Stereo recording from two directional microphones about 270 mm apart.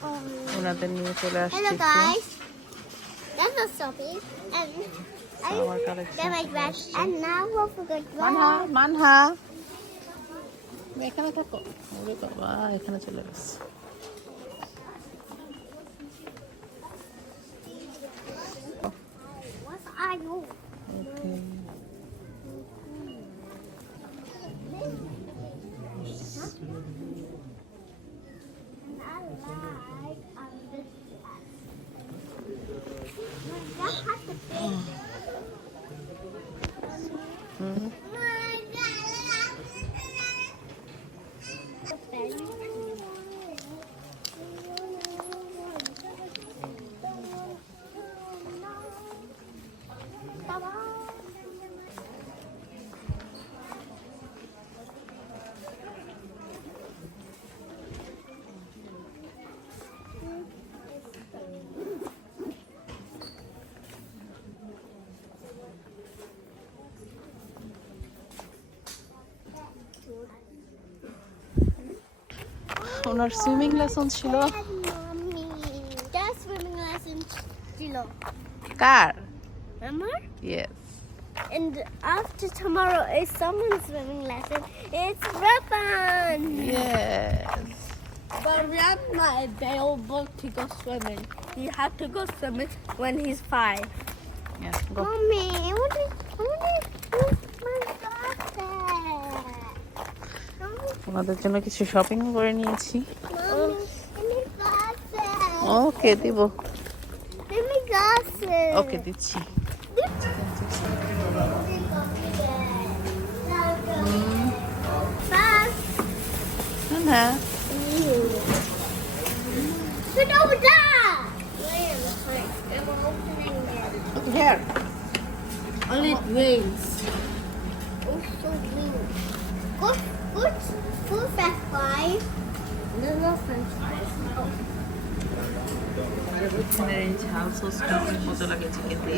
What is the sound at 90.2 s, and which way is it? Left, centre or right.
Speech, centre.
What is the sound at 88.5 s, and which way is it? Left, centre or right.
A woman's voice, left.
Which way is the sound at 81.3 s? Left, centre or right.
Centre.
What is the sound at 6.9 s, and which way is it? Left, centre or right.
A child's voice, centre.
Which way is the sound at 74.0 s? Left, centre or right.
Centre.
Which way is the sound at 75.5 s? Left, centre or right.
Centre.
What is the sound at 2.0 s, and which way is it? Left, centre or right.
A child's voice, centre.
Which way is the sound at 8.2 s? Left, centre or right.
Centre.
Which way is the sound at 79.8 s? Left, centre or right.
Centre.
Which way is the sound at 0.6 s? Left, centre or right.
Centre.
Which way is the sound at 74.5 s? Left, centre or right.
Centre.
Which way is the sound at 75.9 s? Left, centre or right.
Centre.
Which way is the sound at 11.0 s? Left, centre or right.
Right.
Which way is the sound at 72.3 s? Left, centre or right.
Centre.